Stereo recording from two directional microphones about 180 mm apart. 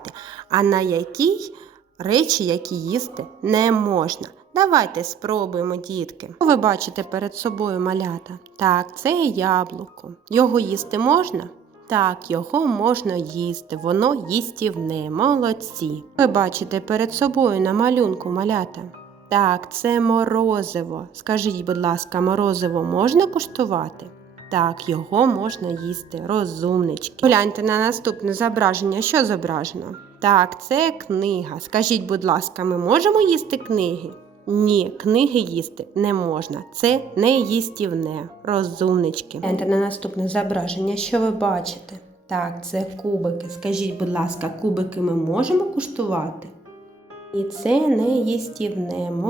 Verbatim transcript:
а на якій речі, які їсти не можна. Давайте спробуємо, дітки. Що ви бачите перед собою, малята? Так, це яблуко. Його їсти можна? Так, його можна їсти, воно їстівне, молодці. Ви бачите перед собою на малюнку, малята? Так, це морозиво. Скажіть, будь ласка, морозиво можна куштувати? Так, його можна їсти, розумнички. Гляньте на наступне зображення. Що зображено? Так, це книга. Скажіть, будь ласка, ми можемо їсти книги? Ні, книги їсти не можна. Це не їстівне. Розумнички. Гляньте на наступне зображення. Що ви бачите? Так, це кубики. Скажіть, будь ласка, кубики ми можемо куштувати? І це не їстівне.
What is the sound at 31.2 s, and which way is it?
Speech, centre (ahead or behind).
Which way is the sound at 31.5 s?
20° right (ahead or behind).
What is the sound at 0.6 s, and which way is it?
A woman's voice, 15° right (ahead or behind).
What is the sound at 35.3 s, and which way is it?
A woman's voice, 25° right (ahead or behind).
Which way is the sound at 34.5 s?
15° right (ahead or behind).